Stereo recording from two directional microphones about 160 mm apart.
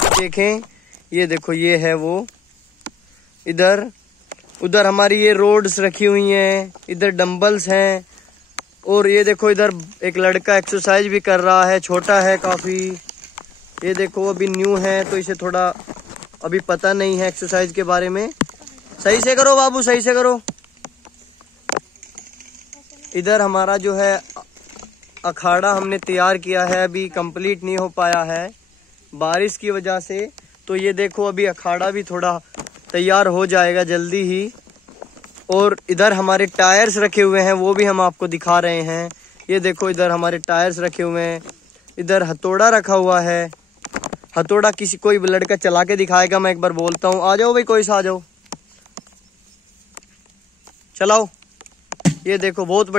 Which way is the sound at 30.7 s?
5° left (ahead or behind).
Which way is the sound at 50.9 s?
5° left (ahead or behind).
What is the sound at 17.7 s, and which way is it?
Speech, centre (ahead or behind).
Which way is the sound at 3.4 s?
10° left (ahead or behind).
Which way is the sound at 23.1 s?
25° left (ahead or behind).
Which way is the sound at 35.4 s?
10° left (ahead or behind).